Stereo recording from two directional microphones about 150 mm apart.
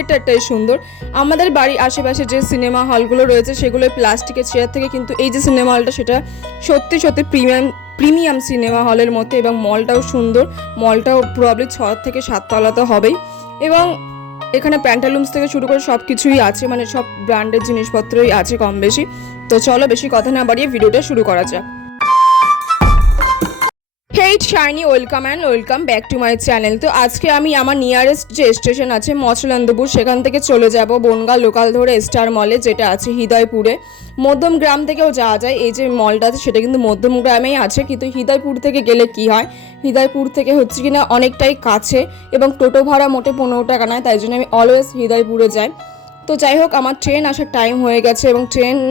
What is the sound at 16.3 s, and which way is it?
Speech, 55° left (ahead or behind).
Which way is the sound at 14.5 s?
60° left (ahead or behind).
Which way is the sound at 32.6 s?
50° left (ahead or behind).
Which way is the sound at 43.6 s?
45° left (ahead or behind).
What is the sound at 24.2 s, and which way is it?
Speech, 60° left (ahead or behind).